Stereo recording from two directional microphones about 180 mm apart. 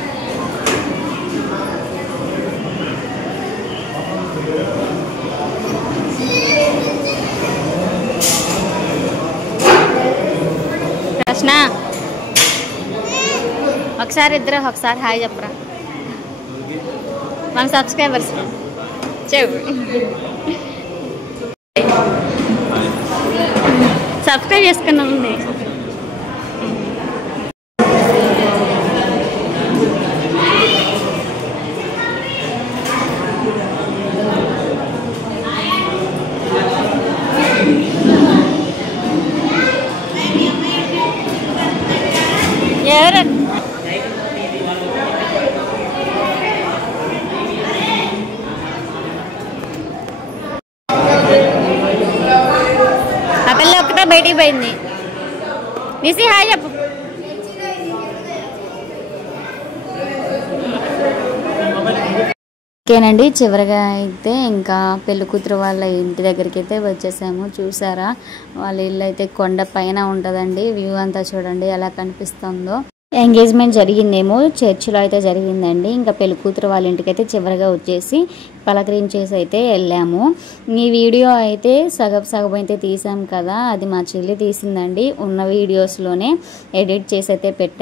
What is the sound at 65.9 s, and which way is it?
A woman's voice, 25° left (ahead or behind).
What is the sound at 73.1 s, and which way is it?
A woman's voice, 30° left (ahead or behind).